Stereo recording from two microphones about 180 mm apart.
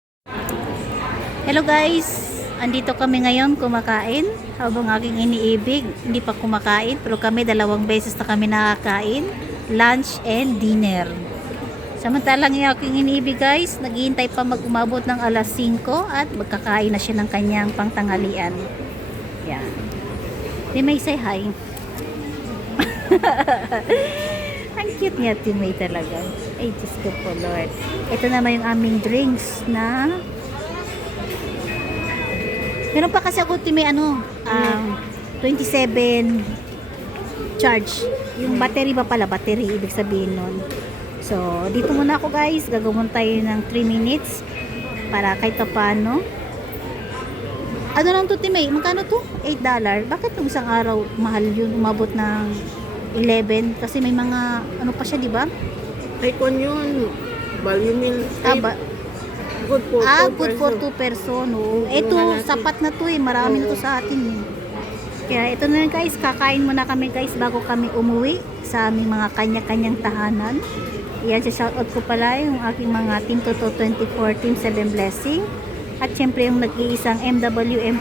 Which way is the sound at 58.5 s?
20° right (ahead or behind).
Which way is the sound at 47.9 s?
20° right (ahead or behind).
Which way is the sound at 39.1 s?
15° right (ahead or behind).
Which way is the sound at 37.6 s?
20° right (ahead or behind).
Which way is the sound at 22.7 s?
5° right (ahead or behind).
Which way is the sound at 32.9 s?
15° right (ahead or behind).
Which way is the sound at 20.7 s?
5° right (ahead or behind).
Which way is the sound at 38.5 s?
10° right (ahead or behind).